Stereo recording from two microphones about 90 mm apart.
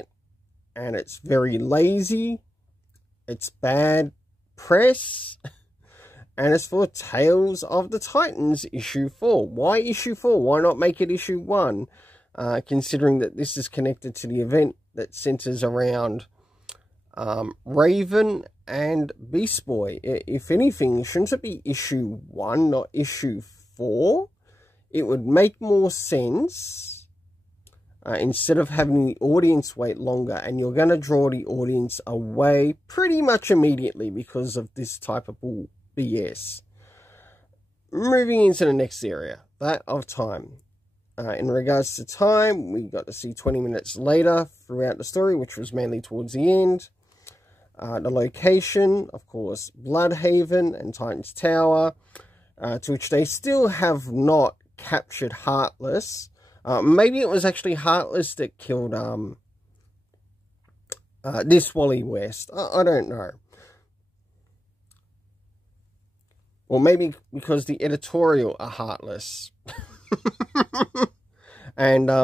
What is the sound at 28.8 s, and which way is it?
Speech, 30° left (ahead or behind).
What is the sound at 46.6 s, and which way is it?
Speech, 30° left (ahead or behind).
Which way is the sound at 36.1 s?
20° left (ahead or behind).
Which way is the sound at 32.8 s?
40° left (ahead or behind).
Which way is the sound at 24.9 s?
30° left (ahead or behind).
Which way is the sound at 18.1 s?
5° right (ahead or behind).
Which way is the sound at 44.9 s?
40° left (ahead or behind).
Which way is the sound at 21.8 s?
40° left (ahead or behind).